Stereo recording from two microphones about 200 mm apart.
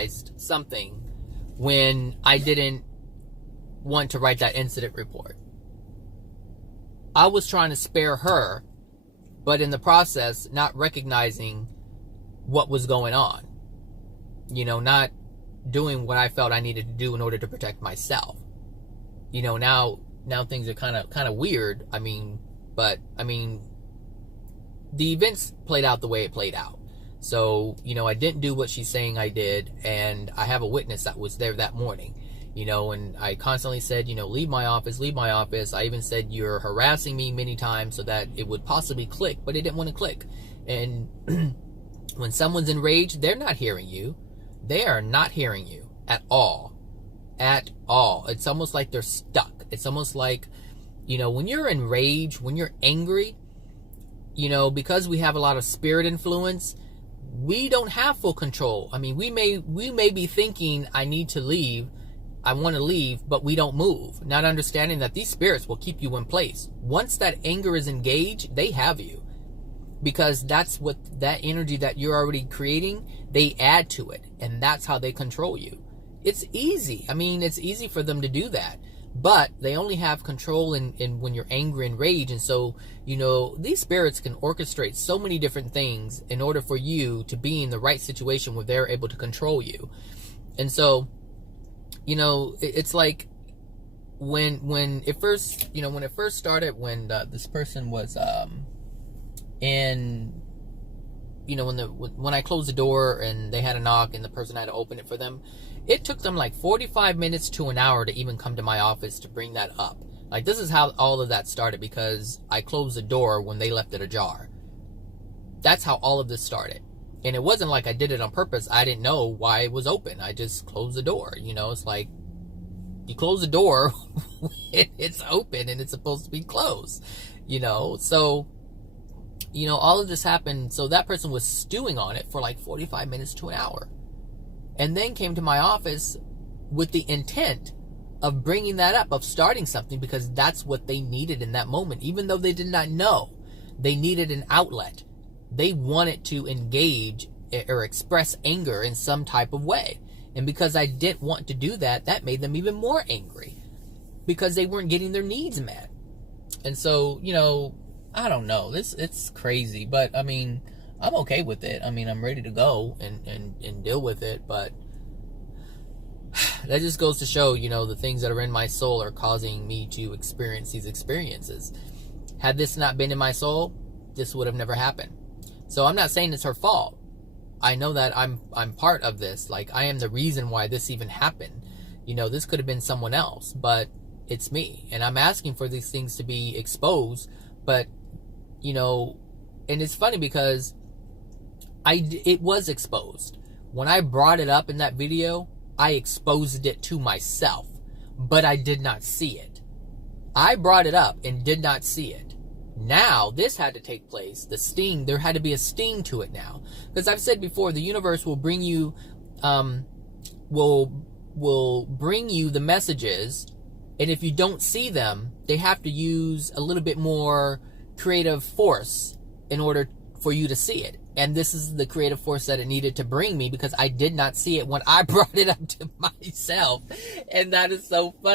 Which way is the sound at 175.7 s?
20° right (ahead or behind).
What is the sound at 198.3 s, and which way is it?
Speech, 25° right (ahead or behind).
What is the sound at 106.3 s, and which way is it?
Speech, 20° right (ahead or behind).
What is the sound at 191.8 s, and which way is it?
Speech, 20° right (ahead or behind).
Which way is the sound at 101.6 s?
20° right (ahead or behind).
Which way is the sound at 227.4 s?
25° right (ahead or behind).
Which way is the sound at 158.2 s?
30° right (ahead or behind).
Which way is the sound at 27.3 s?
25° right (ahead or behind).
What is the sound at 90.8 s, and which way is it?
Speech, 20° right (ahead or behind).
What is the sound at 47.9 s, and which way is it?
Speech, 20° right (ahead or behind).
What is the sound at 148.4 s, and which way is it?
Speech, 15° right (ahead or behind).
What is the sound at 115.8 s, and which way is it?
Speech, 20° right (ahead or behind).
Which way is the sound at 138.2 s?
20° right (ahead or behind).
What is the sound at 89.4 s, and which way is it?
Speech, 40° right (ahead or behind).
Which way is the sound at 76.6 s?
20° right (ahead or behind).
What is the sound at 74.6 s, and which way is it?
Speech, 20° right (ahead or behind).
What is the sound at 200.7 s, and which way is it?
Speech, 20° right (ahead or behind).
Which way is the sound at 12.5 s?
20° right (ahead or behind).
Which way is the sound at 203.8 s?
20° right (ahead or behind).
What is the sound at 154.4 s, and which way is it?
Speech, 20° right (ahead or behind).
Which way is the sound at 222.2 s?
20° right (ahead or behind).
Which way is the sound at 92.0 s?
20° right (ahead or behind).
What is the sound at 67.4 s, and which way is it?
Speech, 25° right (ahead or behind).